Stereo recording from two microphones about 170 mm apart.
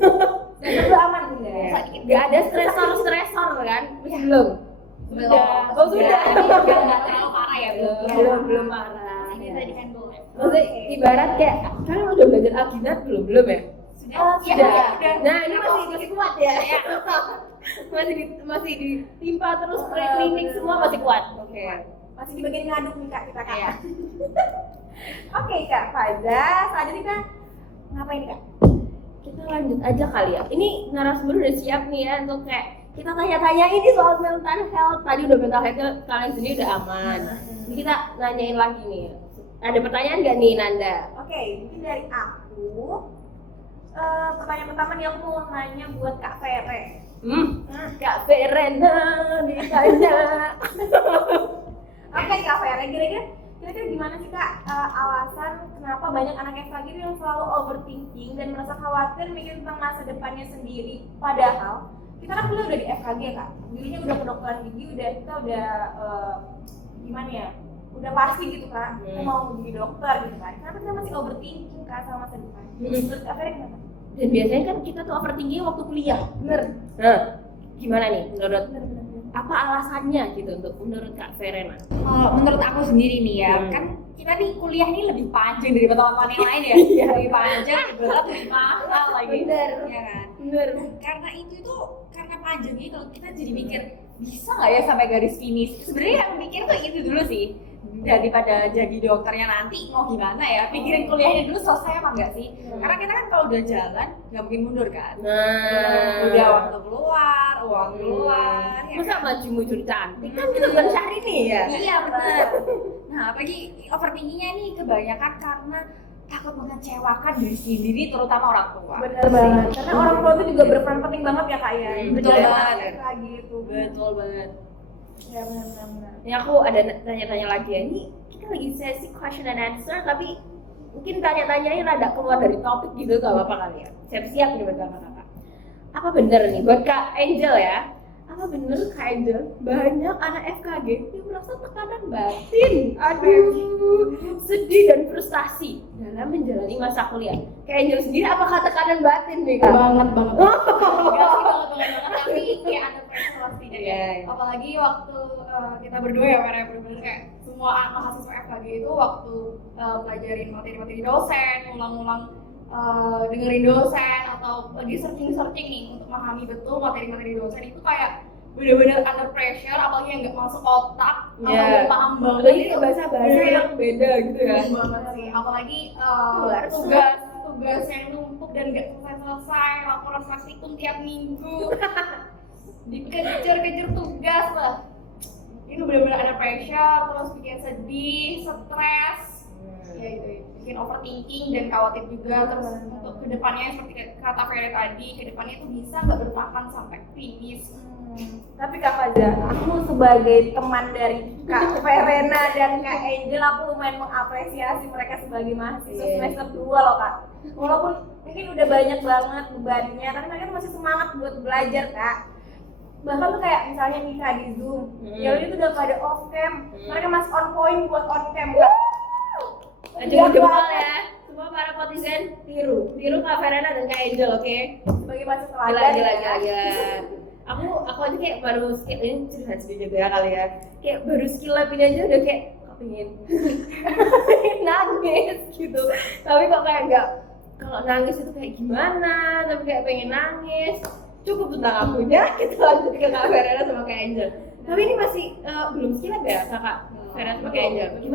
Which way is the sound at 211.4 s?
10° left (ahead or behind).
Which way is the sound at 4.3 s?
5° right (ahead or behind).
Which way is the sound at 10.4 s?
10° right (ahead or behind).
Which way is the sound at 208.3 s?
10° left (ahead or behind).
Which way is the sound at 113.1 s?
50° left (ahead or behind).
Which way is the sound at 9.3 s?
60° left (ahead or behind).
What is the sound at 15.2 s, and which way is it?
A woman's voice, 10° right (ahead or behind).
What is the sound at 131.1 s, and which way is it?
A woman's voice, 10° right (ahead or behind).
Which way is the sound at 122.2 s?
50° left (ahead or behind).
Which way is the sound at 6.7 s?
50° left (ahead or behind).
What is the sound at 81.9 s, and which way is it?
A woman's voice, 50° left (ahead or behind).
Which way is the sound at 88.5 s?
45° left (ahead or behind).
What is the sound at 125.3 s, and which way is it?
A woman's voice, 10° right (ahead or behind).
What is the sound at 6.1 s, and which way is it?
A woman's voice, 10° right (ahead or behind).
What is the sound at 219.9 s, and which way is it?
A woman's voice, 10° right (ahead or behind).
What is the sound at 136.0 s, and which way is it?
A woman's voice, 10° right (ahead or behind).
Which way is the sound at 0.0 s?
10° right (ahead or behind).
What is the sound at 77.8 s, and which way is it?
A woman's voice, 10° right (ahead or behind).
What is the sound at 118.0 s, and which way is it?
A woman's voice, 45° left (ahead or behind).